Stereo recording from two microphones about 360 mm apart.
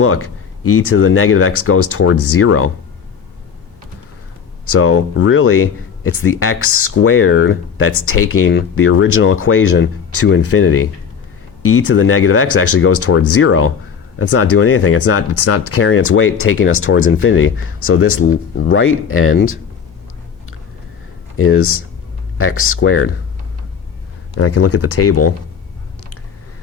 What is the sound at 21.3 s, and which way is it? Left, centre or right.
Speech, left.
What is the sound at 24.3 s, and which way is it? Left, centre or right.
Speech, left.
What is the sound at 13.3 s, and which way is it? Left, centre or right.
Speech, left.